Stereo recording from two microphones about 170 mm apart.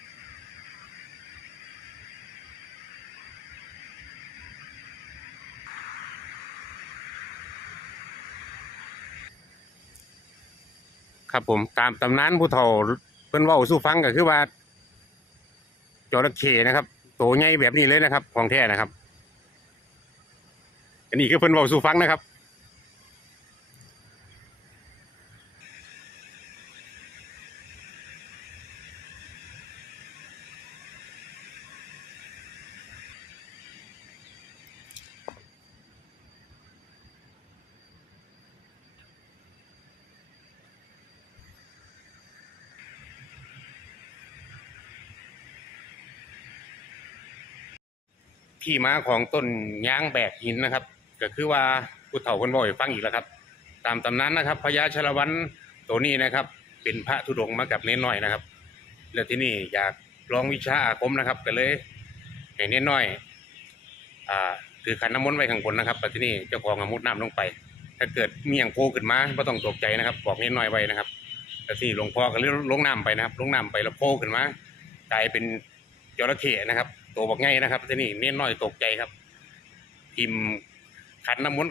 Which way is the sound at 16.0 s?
15° left (ahead or behind).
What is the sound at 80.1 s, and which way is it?
A man's voice, 10° left (ahead or behind).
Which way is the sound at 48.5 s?
10° left (ahead or behind).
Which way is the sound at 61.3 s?
10° left (ahead or behind).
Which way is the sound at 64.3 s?
10° left (ahead or behind).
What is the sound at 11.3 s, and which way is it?
Speech, 5° left (ahead or behind).